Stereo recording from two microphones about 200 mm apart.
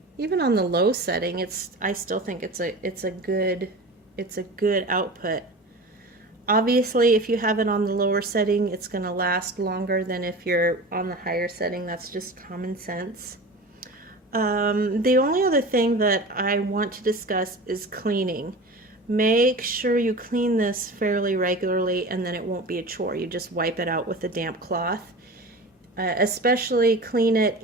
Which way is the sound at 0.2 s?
55° right (ahead or behind).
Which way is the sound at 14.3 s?
50° right (ahead or behind).